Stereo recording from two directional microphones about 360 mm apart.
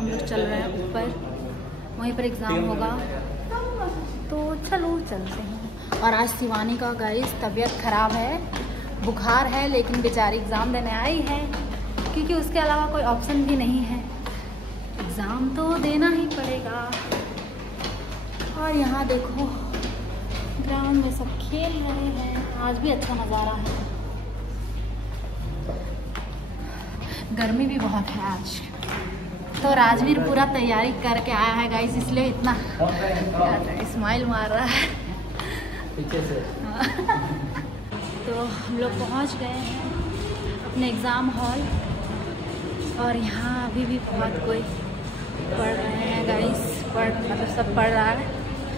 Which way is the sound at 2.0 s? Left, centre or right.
Centre.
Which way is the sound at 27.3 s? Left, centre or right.
Centre.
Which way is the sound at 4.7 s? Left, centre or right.
Centre.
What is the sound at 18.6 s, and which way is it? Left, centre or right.
A woman's voice, centre.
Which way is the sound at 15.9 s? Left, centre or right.
Centre.